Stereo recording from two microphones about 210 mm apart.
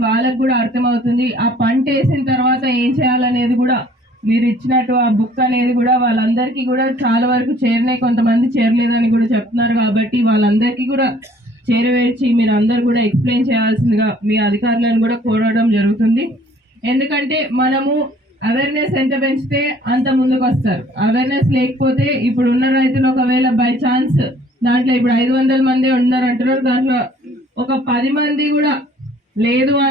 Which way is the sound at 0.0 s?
50° right (ahead or behind).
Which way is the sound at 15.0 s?
55° right (ahead or behind).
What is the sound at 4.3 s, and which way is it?
Speech, 50° right (ahead or behind).